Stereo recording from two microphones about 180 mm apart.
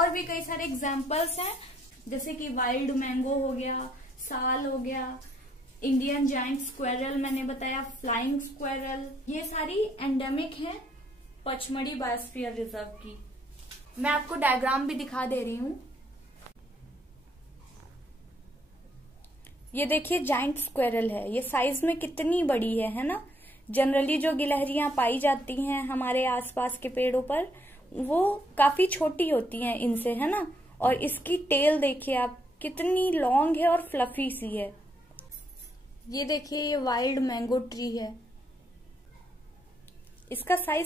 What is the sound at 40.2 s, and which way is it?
A woman's voice, 10° left (ahead or behind).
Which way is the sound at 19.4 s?
10° left (ahead or behind).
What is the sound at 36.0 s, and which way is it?
A woman's voice, 20° left (ahead or behind).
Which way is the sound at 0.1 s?
50° left (ahead or behind).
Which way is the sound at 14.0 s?
5° right (ahead or behind).